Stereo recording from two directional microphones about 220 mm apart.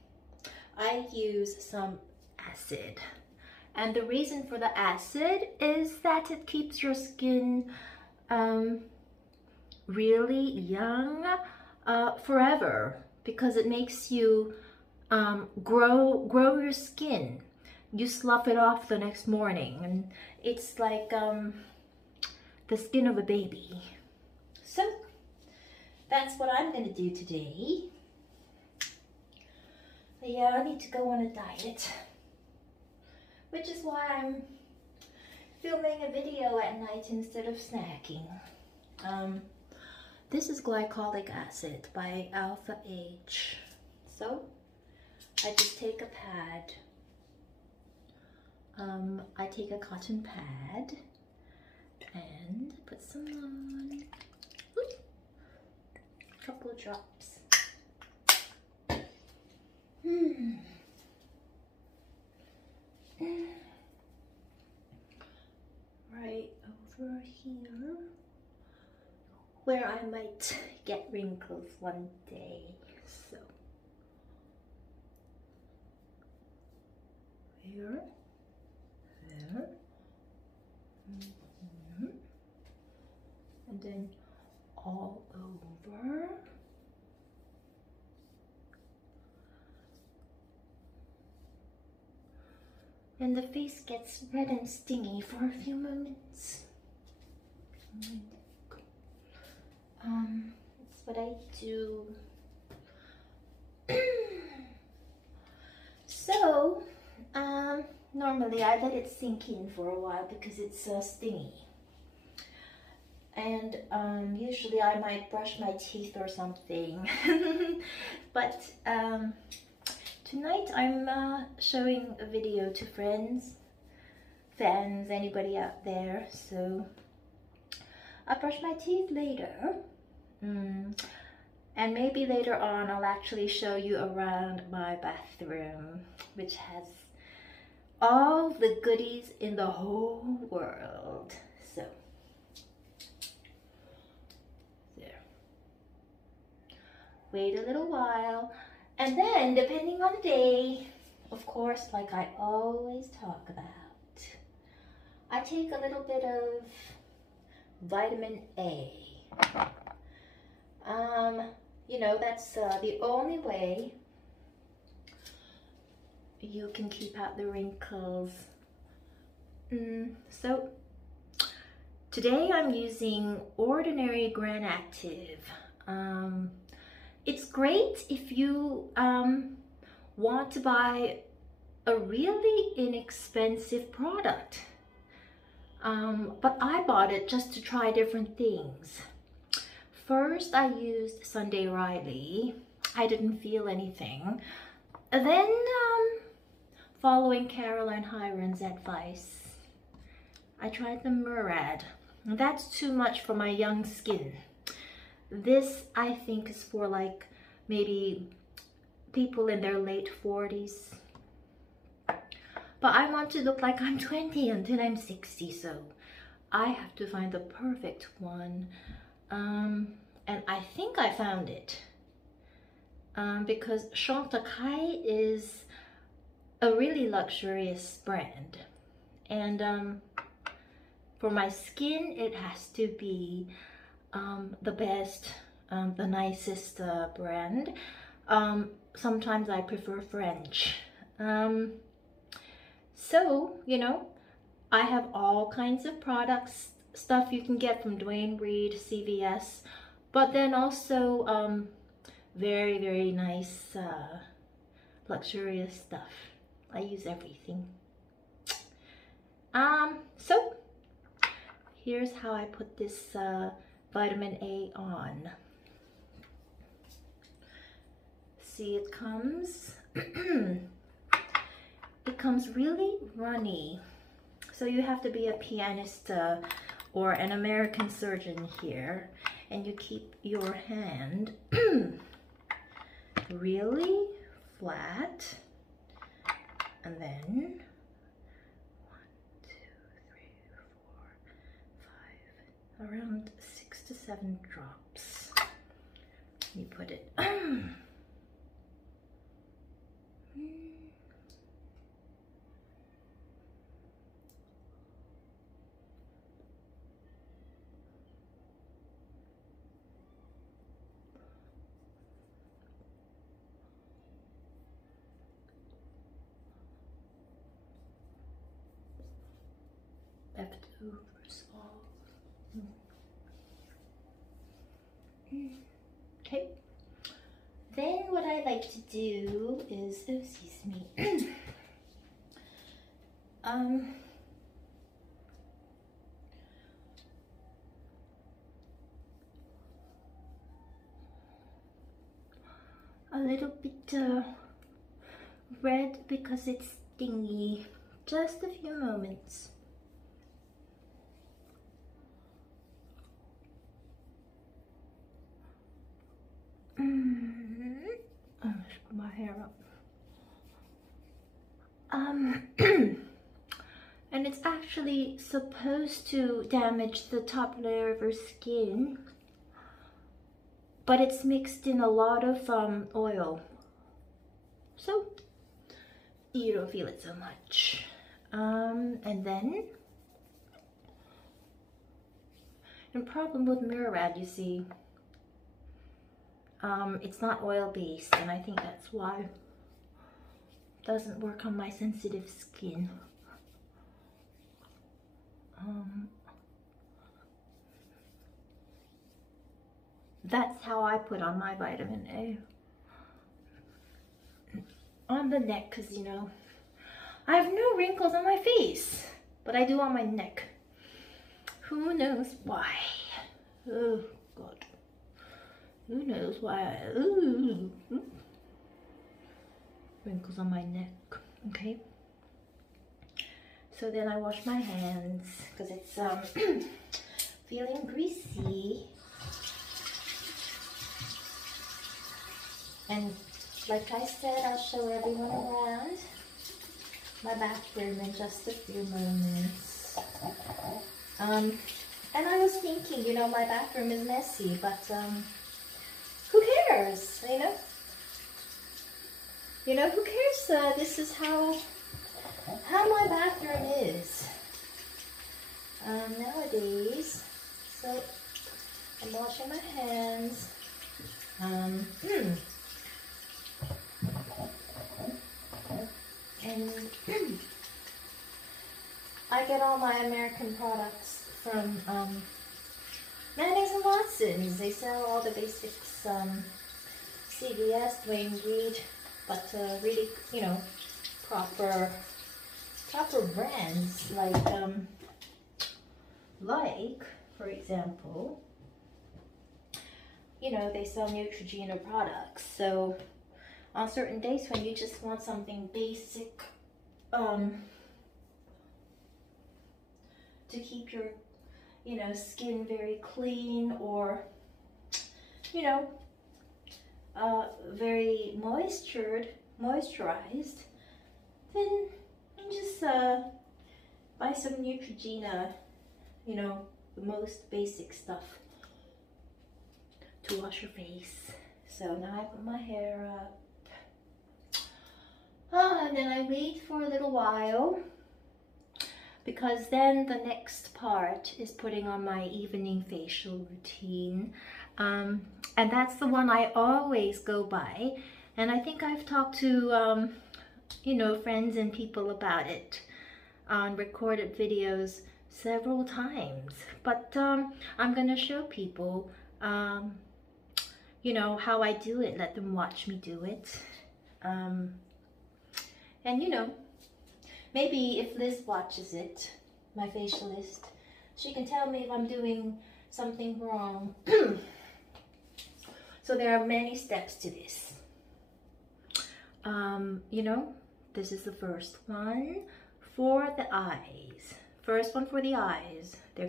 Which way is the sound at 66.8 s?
15° right (ahead or behind).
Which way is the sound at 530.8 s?
5° right (ahead or behind).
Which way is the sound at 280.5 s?
10° right (ahead or behind).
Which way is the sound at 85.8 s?
10° right (ahead or behind).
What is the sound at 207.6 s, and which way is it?
Speech, 5° right (ahead or behind).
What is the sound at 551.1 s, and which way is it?
Speech, 5° right (ahead or behind).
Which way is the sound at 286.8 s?
10° right (ahead or behind).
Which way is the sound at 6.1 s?
Centre (ahead or behind).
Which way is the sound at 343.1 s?
15° right (ahead or behind).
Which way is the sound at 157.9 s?
15° right (ahead or behind).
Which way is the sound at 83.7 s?
10° right (ahead or behind).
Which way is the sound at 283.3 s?
5° right (ahead or behind).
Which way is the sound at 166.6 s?
10° right (ahead or behind).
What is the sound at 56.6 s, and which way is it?
A woman's voice, 15° right (ahead or behind).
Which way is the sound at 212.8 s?
10° right (ahead or behind).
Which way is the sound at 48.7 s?
15° right (ahead or behind).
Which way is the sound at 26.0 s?
15° right (ahead or behind).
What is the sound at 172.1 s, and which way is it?
A woman's voice, 5° right (ahead or behind).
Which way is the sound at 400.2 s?
5° right (ahead or behind).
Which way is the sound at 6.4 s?
10° right (ahead or behind).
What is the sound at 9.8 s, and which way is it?
Speech, centre (ahead or behind).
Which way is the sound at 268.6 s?
10° right (ahead or behind).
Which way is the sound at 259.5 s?
Centre (ahead or behind).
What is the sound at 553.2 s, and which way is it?
A woman's voice, 10° right (ahead or behind).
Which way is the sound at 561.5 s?
10° right (ahead or behind).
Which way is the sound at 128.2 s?
10° right (ahead or behind).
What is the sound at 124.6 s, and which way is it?
A woman's voice, 10° right (ahead or behind).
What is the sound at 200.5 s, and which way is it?
A woman's voice, centre (ahead or behind).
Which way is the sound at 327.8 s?
5° right (ahead or behind).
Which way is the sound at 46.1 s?
10° right (ahead or behind).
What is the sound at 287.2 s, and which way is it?
A woman's voice, centre (ahead or behind).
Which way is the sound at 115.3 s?
10° right (ahead or behind).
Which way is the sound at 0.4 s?
15° right (ahead or behind).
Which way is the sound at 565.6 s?
10° right (ahead or behind).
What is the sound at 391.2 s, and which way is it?
A woman's voice, 5° right (ahead or behind).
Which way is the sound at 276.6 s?
5° left (ahead or behind).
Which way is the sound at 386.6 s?
5° right (ahead or behind).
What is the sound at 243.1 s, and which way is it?
Speech, centre (ahead or behind).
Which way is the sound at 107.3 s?
15° right (ahead or behind).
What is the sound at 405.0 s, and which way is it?
Speech, 5° right (ahead or behind).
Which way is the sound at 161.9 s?
15° right (ahead or behind).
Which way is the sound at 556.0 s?
10° right (ahead or behind).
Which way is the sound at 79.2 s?
15° right (ahead or behind).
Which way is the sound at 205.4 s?
5° right (ahead or behind).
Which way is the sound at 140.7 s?
10° right (ahead or behind).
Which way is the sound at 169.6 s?
10° right (ahead or behind).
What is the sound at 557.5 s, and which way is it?
A woman's voice, 15° right (ahead or behind).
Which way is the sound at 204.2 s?
Centre (ahead or behind).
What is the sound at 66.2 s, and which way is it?
A woman's voice, 15° right (ahead or behind).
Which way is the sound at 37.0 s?
10° right (ahead or behind).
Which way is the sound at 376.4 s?
10° right (ahead or behind).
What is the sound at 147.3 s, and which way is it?
Music, 10° right (ahead or behind).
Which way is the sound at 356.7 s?
5° right (ahead or behind).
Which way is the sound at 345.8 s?
10° right (ahead or behind).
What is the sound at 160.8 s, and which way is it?
Music, 15° right (ahead or behind).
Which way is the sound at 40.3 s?
15° right (ahead or behind).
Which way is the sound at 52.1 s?
20° right (ahead or behind).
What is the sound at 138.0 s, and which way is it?
A woman's voice, 10° right (ahead or behind).